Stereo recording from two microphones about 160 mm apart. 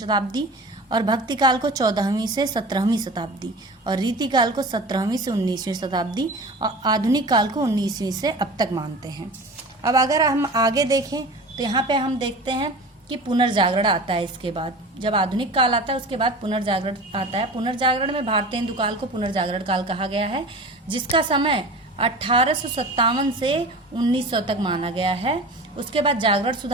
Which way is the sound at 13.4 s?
30° right (ahead or behind).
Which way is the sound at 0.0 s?
25° right (ahead or behind).